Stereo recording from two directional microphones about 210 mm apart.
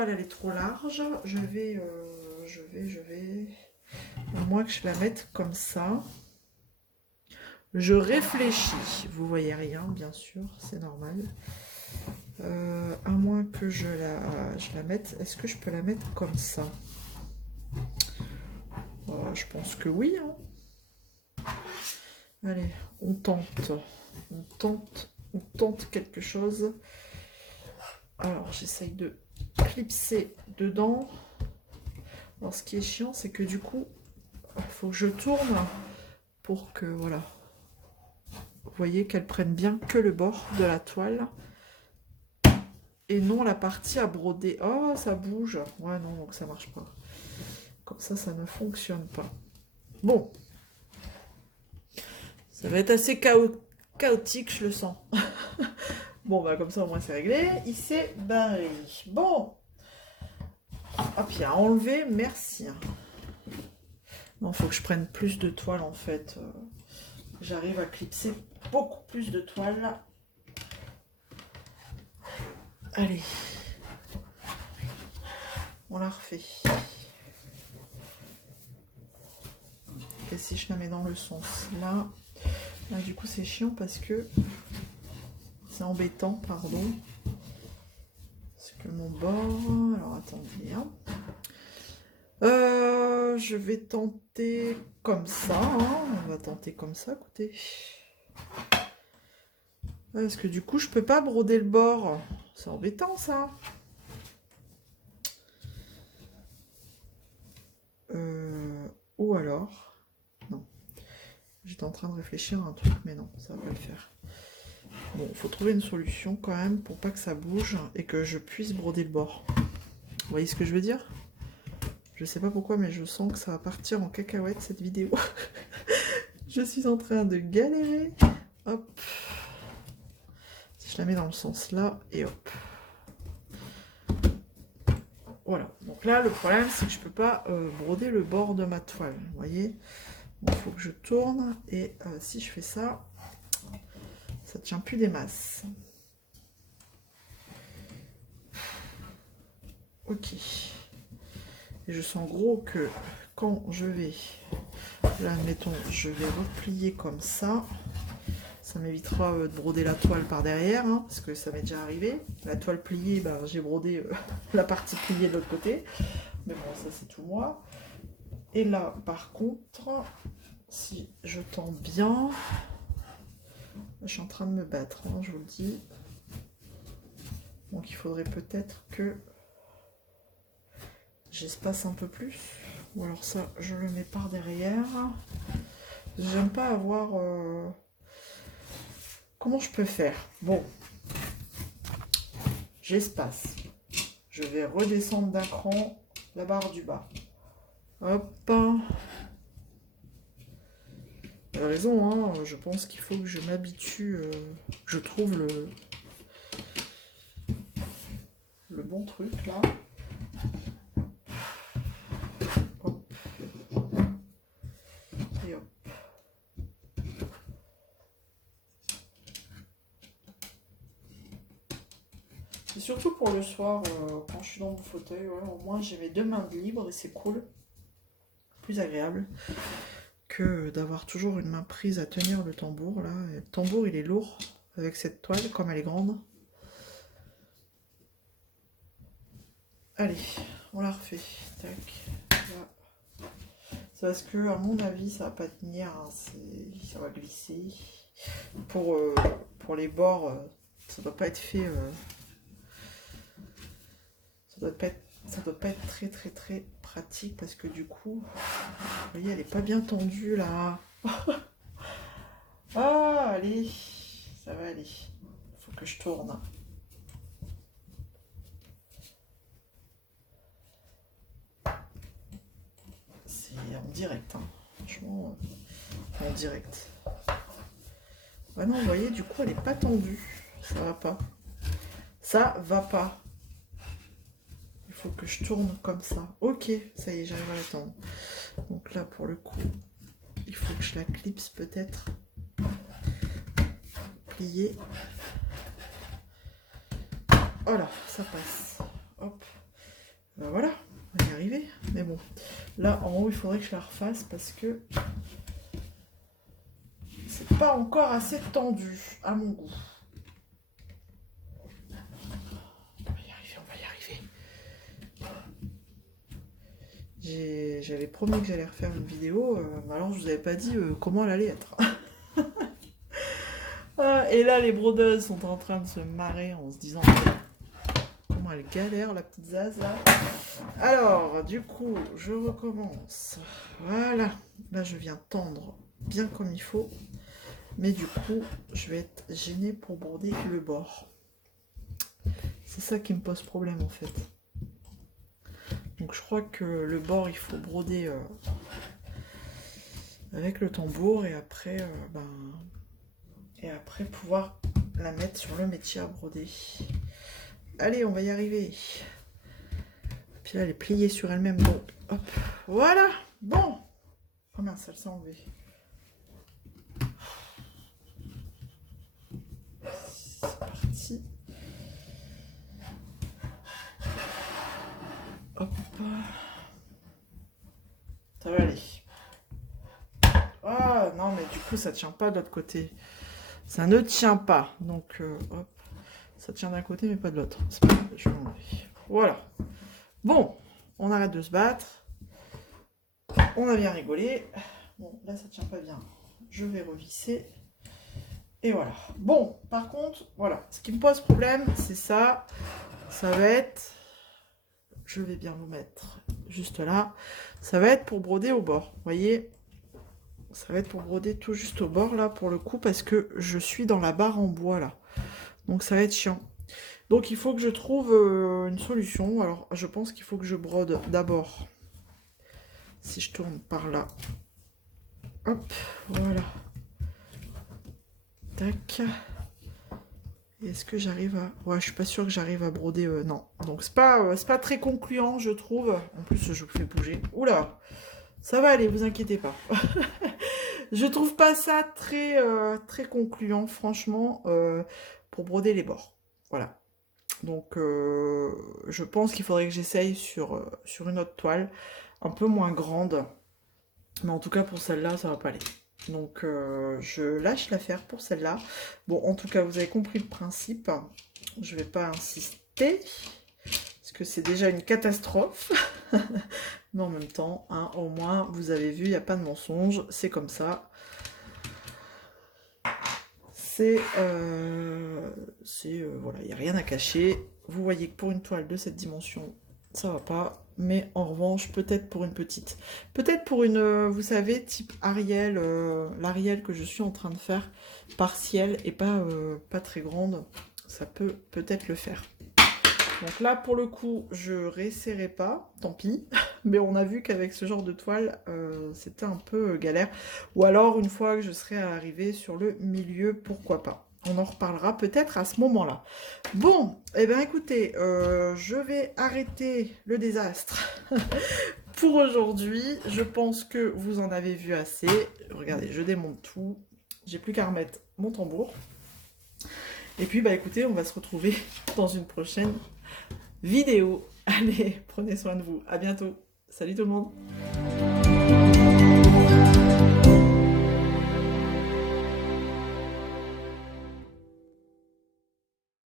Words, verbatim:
Elle est trop large, je vais, euh, je vais, je vais, au moins que je la mette comme ça. Je réfléchis, vous voyez rien, bien sûr, c'est normal. Euh, à moins que je la, je la mette, est-ce que je peux la mettre comme ça? euh, Je pense que oui. Hein. Allez, on tente, on tente, on tente quelque chose. Alors, j'essaye de clipser dedans. Alors, ce qui est chiant, c'est que du coup, il faut que je tourne pour que, voilà, vous voyez qu'elle prenne bien que le bord de la toile et non la partie à broder. Oh, ça bouge. Ouais, non, donc ça marche pas. Comme ça, ça ne fonctionne pas. Bon. Ça va être assez chaotique, chaotique je le sens. Bon, bah comme ça, au moins, c'est réglé. Il s'est barré. Bon. Hop, il a enlevé. Merci. Non, il faut que je prenne plus de toile, en fait. J'arrive à clipser beaucoup plus de toile. Allez. On la refait. Et si je la mets dans le sens là, là du coup c'est chiant parce que c'est embêtant, pardon. Parce que mon bord... Alors attendez. Hein. Euh, je vais tenter comme ça. Hein. On va tenter comme ça, écoutez. Parce que du coup je peux pas broder le bord. C'est embêtant ça. Euh, ou alors... Non. J'étais en train de réfléchir à un truc, mais non, ça va pas le faire. Bon, il faut trouver une solution quand même pour pas que ça bouge et que je puisse broder le bord. Vous voyez ce que je veux dire? Je sais pas pourquoi, mais je sens que ça va partir en cacahuète cette vidéo. Je suis en train de galérer. Hop. Je la mets dans le sens là et hop. Voilà. Donc là, le problème, c'est que je peux pas euh, broder le bord de ma toile. Vous voyez? Il faut que je tourne et euh, si je fais ça, ça tient plus des masses. Ok. Et je sens gros que quand je vais, là, admettons, je vais replier comme ça. Ça m'évitera euh, de broder la toile par derrière, hein, parce que ça m'est déjà arrivé. La toile pliée, bah, j'ai brodé euh, la partie pliée de l'autre côté. Mais bon, ça c'est tout moi. Et là, par contre, si je tends bien, je suis en train de me battre, hein, je vous le dis. Donc il faudrait peut-être que j'espace un peu plus. Ou alors ça, je le mets par derrière. J'aime pas avoir... Euh... Comment je peux faire? Bon, j'espace. Je vais redescendre d'un cran la barre du bas. Hop. Elle a raison, hein. Je pense qu'il faut que je m'habitue, euh, que je trouve le, le bon truc là. Hop. Et hop. Et surtout pour le soir, euh, quand je suis dans mon fauteuil, ouais, au moins j'ai mes deux mains libres et c'est cool. Plus agréable que d'avoir toujours une main prise à tenir le tambour là. Et le tambour il est lourd avec cette toile comme elle est grande. Allez, on la refait. Tac. Là. C'est parce que à mon avis ça va pas tenir, hein. Ça va glisser. Pour, euh, pour les bords, euh, ça doit pas être fait. Euh, ça doit pas être Ça doit pas être très très très pratique parce que du coup, vous voyez, elle est pas bien tendue là. Ah, allez, ça va aller. Faut que je tourne. C'est en direct, hein. Franchement, en direct. Ouais, non, vous voyez, du coup, elle n'est pas tendue. Ça va pas. Ça va pas. Il faut que je tourne comme ça. Ok, ça y est, j'arrive à la tendre. Donc là, pour le coup, il faut que je la clipse peut-être. Plier. Voilà, ça passe. Hop. Ben voilà, on va y arriver. Mais bon, là, en haut, il faudrait que je la refasse parce que c'est pas encore assez tendu à mon goût. On va y arriver, on va y arriver. J'avais promis que j'allais refaire une vidéo, euh, mais alors je vous avais pas dit euh, comment elle allait être. Ah, et là, les brodeuses sont en train de se marrer en se disant comment elle galère, la petite Zaz, là. Alors, du coup, je recommence. Voilà. Là, je viens tendre bien comme il faut. Mais du coup, je vais être gênée pour broder le bord. C'est ça qui me pose problème, en fait. Donc, je crois que le bord, il faut broder euh, avec le tambour. Et après, euh, ben, et après, pouvoir la mettre sur le métier à broder. Allez, on va y arriver. Puis là, elle est pliée sur elle-même. Bon, hop, voilà. Bon. Oh mince, elle s'est enlevée. C'est parti. Hop. Ça va aller. Ah non, mais du coup, ça tient pas de l'autre côté. Ça ne tient pas. Donc, euh, hop. Ça tient d'un côté, mais pas de l'autre. Je vais l'enlever. Voilà. Bon, on arrête de se battre. On a bien rigolé. Bon, là, ça tient pas bien. Je vais revisser. Et voilà. Bon, par contre, voilà. Ce qui me pose problème, c'est ça. Ça va être... Je vais bien vous mettre juste là. Ça va être pour broder au bord. Vous voyez ? Ça va être pour broder tout juste au bord, là, pour le coup, parce que je suis dans la barre en bois, là. Donc, ça va être chiant. Donc, il faut que je trouve euh, une solution. Alors, je pense qu'il faut que je brode d'abord. Si je tourne par là. Hop, voilà. Tac. Est-ce que j'arrive à... Ouais, je suis pas sûre que j'arrive à broder. Euh, non. Donc, c'est pas, euh, c'est pas très concluant, je trouve. En plus, je vous fais bouger. Oula. Ça va aller, vous inquiétez pas. Je trouve pas ça très, euh, très concluant, franchement, euh, pour broder les bords. Voilà. Donc, euh, je pense qu'il faudrait que j'essaye sur, euh, sur une autre toile, un peu moins grande. Mais en tout cas, pour celle-là, ça va pas aller. Donc, euh, je lâche l'affaire pour celle-là. Bon, en tout cas, vous avez compris le principe. Je vais pas insister, parce que c'est déjà une catastrophe. Mais en même temps, hein, au moins, vous avez vu, il n'y a pas de mensonge. C'est comme ça. C'est... Euh, c'est euh, voilà, il n'y a rien à cacher. Vous voyez que pour une toile de cette dimension, ça va pas. Mais en revanche, peut-être pour une petite. Peut-être pour une, euh, vous savez, type Ariel. Euh, L'Ariel que je suis en train de faire, partielle et pas, euh, pas très grande. Ça peut peut-être le faire. Donc là, pour le coup, je réessayerai pas, tant pis. Mais on a vu qu'avec ce genre de toile, euh, c'était un peu galère. Ou alors, une fois que je serai arrivée sur le milieu, pourquoi pas. On en reparlera peut-être à ce moment-là. Bon, eh bien écoutez, euh, je vais arrêter le désastre pour aujourd'hui. Je pense que vous en avez vu assez. Regardez, je démonte tout. J'ai plus qu'à remettre mon tambour. Et puis, bah écoutez, on va se retrouver dans une prochaine vidéo. Allez, prenez soin de vous. À bientôt. Salut tout le monde.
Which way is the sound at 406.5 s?
25° right (ahead or behind).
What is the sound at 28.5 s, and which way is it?
Speech, 45° right (ahead or behind).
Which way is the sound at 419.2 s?
45° right (ahead or behind).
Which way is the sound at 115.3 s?
40° right (ahead or behind).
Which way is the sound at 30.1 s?
50° right (ahead or behind).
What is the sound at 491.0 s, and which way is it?
Speech, 45° right (ahead or behind).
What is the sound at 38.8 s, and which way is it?
Speech, 50° right (ahead or behind).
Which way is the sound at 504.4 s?
45° right (ahead or behind).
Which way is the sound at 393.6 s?
40° right (ahead or behind).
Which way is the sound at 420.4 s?
45° right (ahead or behind).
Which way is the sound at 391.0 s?
50° right (ahead or behind).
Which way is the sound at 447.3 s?
45° right (ahead or behind).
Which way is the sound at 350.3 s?
45° right (ahead or behind).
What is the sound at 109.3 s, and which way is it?
Speech, 50° right (ahead or behind).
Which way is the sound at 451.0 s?
45° right (ahead or behind).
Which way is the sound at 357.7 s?
45° right (ahead or behind).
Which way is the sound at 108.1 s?
45° right (ahead or behind).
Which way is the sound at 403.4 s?
50° right (ahead or behind).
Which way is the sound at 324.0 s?
40° right (ahead or behind).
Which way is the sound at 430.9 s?
50° right (ahead or behind).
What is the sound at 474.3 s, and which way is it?
Speech, 50° right (ahead or behind).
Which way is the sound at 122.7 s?
45° right (ahead or behind).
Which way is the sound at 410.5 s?
50° right (ahead or behind).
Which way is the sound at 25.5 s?
45° right (ahead or behind).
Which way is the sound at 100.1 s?
40° right (ahead or behind).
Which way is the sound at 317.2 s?
45° right (ahead or behind).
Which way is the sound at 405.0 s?
45° right (ahead or behind).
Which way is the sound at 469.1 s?
50° right (ahead or behind).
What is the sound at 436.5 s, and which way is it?
Speech, 45° right (ahead or behind).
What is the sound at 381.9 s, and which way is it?
Speech, 45° right (ahead or behind).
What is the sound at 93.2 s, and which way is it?
Speech, 45° right (ahead or behind).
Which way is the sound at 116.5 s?
45° right (ahead or behind).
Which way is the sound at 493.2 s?
25° right (ahead or behind).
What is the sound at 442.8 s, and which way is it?
Speech, 40° right (ahead or behind).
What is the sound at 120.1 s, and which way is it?
Speech, 45° right (ahead or behind).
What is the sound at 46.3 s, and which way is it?
Speech, 40° right (ahead or behind).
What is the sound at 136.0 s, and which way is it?
Speech, 45° right (ahead or behind).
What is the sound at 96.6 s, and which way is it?
Speech, 45° right (ahead or behind).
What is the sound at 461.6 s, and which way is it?
Speech, 45° right (ahead or behind).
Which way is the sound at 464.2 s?
50° right (ahead or behind).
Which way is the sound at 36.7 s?
45° right (ahead or behind).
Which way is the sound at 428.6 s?
45° right (ahead or behind).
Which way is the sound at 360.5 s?
45° right (ahead or behind).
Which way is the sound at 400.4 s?
40° right (ahead or behind).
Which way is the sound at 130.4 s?
45° right (ahead or behind).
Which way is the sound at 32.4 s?
45° right (ahead or behind).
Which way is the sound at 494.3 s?
45° right (ahead or behind).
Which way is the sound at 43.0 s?
50° right (ahead or behind).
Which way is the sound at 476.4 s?
35° right (ahead or behind).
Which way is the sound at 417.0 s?
35° right (ahead or behind).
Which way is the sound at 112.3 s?
45° right (ahead or behind).